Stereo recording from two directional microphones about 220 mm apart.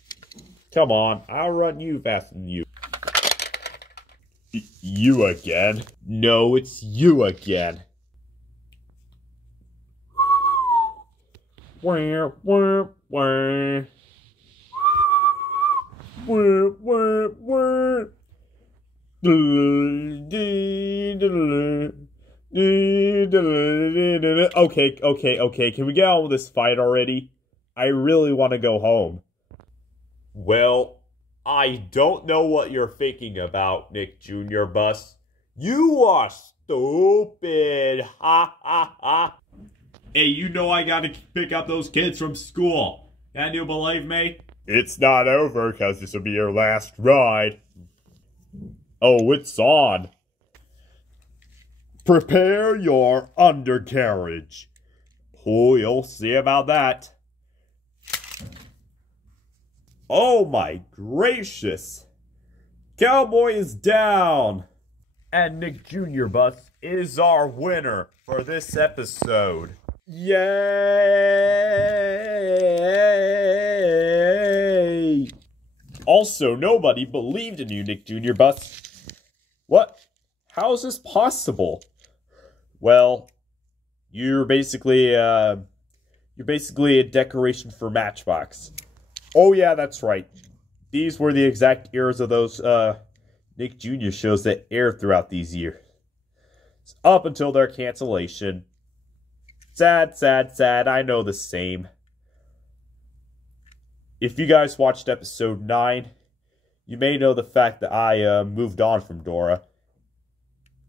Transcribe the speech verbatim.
Come on, I'll run you faster than you. Y- you again? No, it's you again. Wah, wah, wah. Wah, wah, wah. Okay, okay, okay. Can we get on with this fight already? I really want to go home. Well, I don't know what you're thinking about, Nick Junior Bus. You are stupid. Ha, ha, ha. Hey, you know I gotta pick up those kids from school. Can you believe me? It's not over, because this will be your last ride. Oh, it's on. Prepare your undercarriage. Oh, you'll see about that. Oh my gracious. Cowboy is down. And Nick Junior Bus is our winner for this episode. Yay! Also, nobody believed in you, Nick Junior Bus. What? How is this possible? Well, you're basically, uh, you're basically a decoration for Matchbox. Oh yeah, that's right. These were the exact eras of those, uh, Nick Junior shows that aired throughout these years. Up until their cancellation. Sad, sad, sad, I know the same. If you guys watched episode nine, you may know the fact that I, uh, moved on from Dora.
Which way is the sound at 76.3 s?
Centre (ahead or behind).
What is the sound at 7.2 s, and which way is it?
Speech, 30° left (ahead or behind).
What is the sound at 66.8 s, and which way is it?
Speech, 35° left (ahead or behind).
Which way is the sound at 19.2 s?
10° left (ahead or behind).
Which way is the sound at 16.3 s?
15° left (ahead or behind).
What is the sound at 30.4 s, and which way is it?
Speech, 35° left (ahead or behind).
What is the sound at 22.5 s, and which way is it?
Mantra, 10° left (ahead or behind).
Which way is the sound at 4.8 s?
5° left (ahead or behind).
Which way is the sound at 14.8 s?
50° left (ahead or behind).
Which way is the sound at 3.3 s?
50° left (ahead or behind).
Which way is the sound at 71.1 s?
65° left (ahead or behind).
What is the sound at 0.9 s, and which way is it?
Speech, 45° left (ahead or behind).